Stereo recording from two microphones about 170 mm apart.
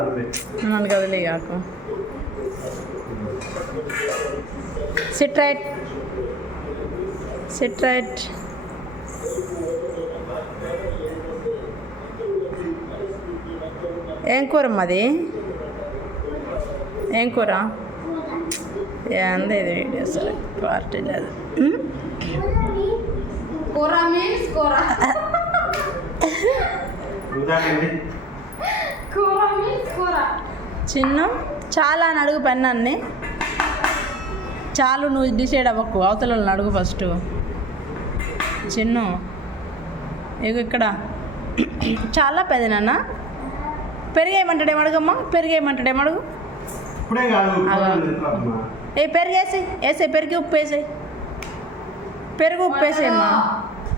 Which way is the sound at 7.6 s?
25° right (ahead or behind).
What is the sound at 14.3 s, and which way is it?
A woman's voice, 25° right (ahead or behind).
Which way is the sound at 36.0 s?
30° right (ahead or behind).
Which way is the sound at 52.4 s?
25° right (ahead or behind).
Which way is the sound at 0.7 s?
20° right (ahead or behind).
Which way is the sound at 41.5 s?
40° right (ahead or behind).